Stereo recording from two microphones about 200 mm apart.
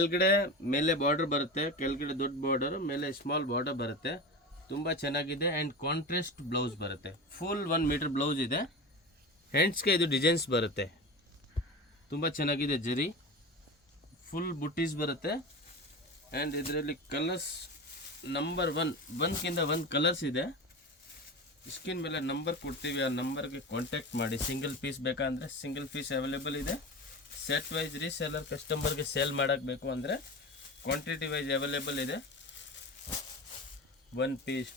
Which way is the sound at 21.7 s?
60° left (ahead or behind).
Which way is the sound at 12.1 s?
45° left (ahead or behind).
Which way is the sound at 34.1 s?
60° left (ahead or behind).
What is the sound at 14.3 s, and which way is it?
A man's voice, 45° left (ahead or behind).